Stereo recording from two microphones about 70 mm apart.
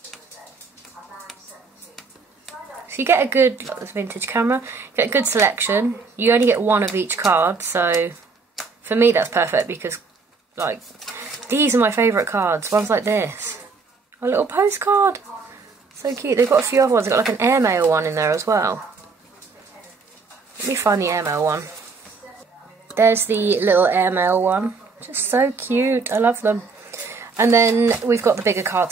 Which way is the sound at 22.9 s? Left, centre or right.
Right.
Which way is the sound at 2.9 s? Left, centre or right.
Right.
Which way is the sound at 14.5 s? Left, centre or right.
Right.